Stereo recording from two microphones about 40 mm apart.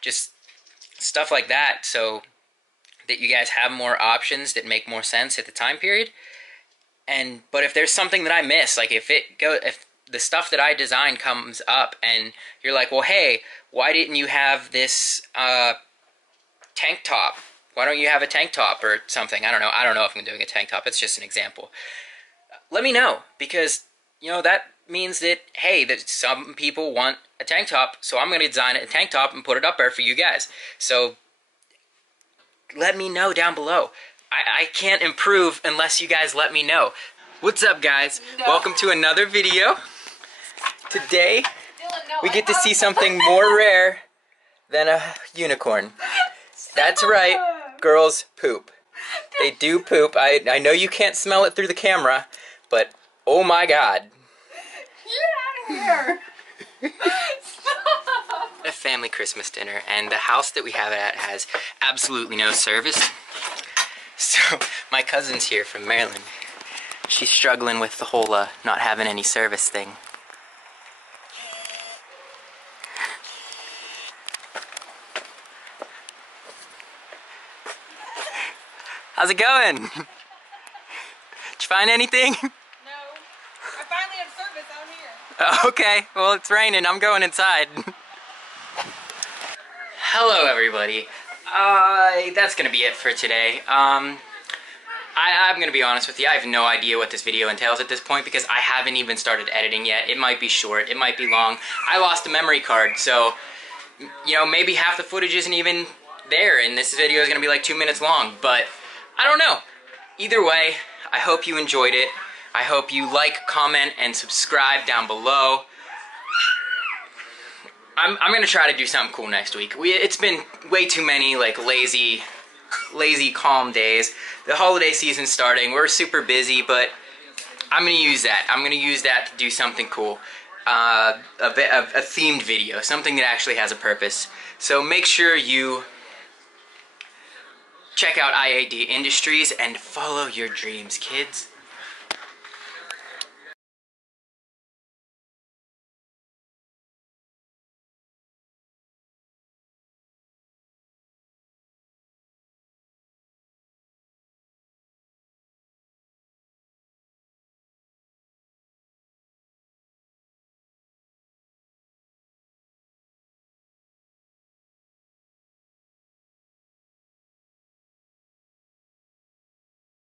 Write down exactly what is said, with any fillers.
just stuff like that, so that you guys have more options that make more sense at the time period. And but if there's something that I miss, like if it go if the stuff that I design comes up and you're like, well, hey, why didn't you have this uh, tank top? Why don't you have a tank top or something? I don't know. I don't know if I'm doing a tank top. It's just an example. Let me know, because, you know, that means that, hey, that some people want a tank top, so I'm going to design a tank top and put it up there for you guys. So let me know down below. I, I can't improve unless you guys let me know. What's up, guys? No. Welcome to another video. Today, Dylan, no, we get to see something more rare than a unicorn. That's right, girls poop. They do poop. I, I know you can't smell it through the camera, but oh my god. Get out of here. Stop. A family Christmas dinner, and the house that we have it at has absolutely no service. So my cousin's here from Maryland. She's struggling with the whole uh, not having any service thing. How's it going? Did you find anything? No. I finally have service out here. Oh, okay. Well, it's raining. I'm going inside. Hello, everybody. Uh, that's gonna be it for today. Um, I, I'm gonna be honest with you. I have no idea what this video entails at this point because I haven't even started editing yet. It might be short. It might be long. I lost a memory card, so, you know, maybe half the footage isn't even there, and this video is gonna be like two minutes long, but I don't know. Either way, I hope you enjoyed it. I hope you like, comment, and subscribe down below. I'm, I'm gonna try to do something cool next week. We, it's been way too many like lazy, lazy, calm days. The holiday season's starting. We're super busy, but I'm gonna use that. I'm gonna use that to do something cool. Uh, a, a, a themed video, something that actually has a purpose. So make sure you check out I A D Industries and follow your dreams, kids.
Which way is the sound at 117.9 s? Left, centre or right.
Centre.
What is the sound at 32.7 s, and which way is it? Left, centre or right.
Speech, centre.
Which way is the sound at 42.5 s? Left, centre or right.
Centre.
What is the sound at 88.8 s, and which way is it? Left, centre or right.
Vehicle, left.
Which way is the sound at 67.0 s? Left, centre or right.
Left.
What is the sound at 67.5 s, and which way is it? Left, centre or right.
Speech, left.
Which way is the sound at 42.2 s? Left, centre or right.
Centre.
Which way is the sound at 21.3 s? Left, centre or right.
Centre.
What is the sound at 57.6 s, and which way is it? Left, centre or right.
Chuckle, centre.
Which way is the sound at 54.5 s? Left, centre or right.
Centre.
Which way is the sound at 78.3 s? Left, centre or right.
Centre.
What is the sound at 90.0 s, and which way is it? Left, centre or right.
Speech, centre.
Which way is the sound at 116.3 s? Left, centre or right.
Centre.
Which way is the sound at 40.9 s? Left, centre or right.
Right.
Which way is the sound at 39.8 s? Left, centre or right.
Centre.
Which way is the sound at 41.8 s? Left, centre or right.
Centre.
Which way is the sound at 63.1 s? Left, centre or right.
Centre.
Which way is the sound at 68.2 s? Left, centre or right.
Centre.